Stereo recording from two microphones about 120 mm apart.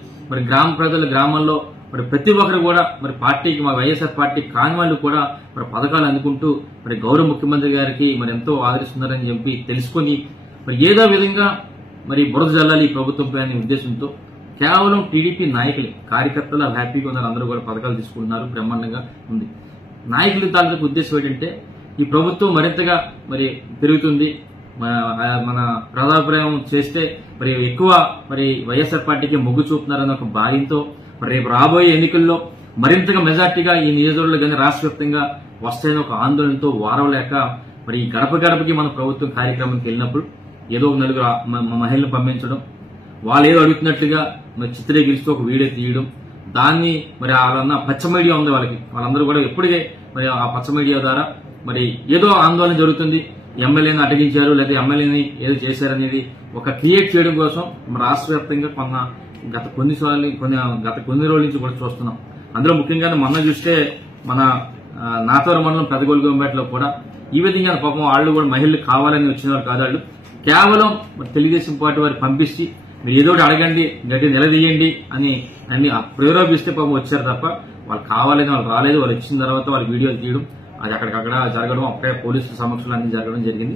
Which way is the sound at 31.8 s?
35° right (ahead or behind).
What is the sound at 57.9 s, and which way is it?
A man's voice, 25° right (ahead or behind).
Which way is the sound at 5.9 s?
20° right (ahead or behind).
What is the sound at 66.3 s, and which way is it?
Speech, 20° right (ahead or behind).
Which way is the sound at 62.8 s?
30° right (ahead or behind).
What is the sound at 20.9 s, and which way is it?
A man's voice, 30° right (ahead or behind).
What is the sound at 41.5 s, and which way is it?
A man's voice, 25° right (ahead or behind).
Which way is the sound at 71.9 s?
25° right (ahead or behind).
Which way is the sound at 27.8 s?
30° right (ahead or behind).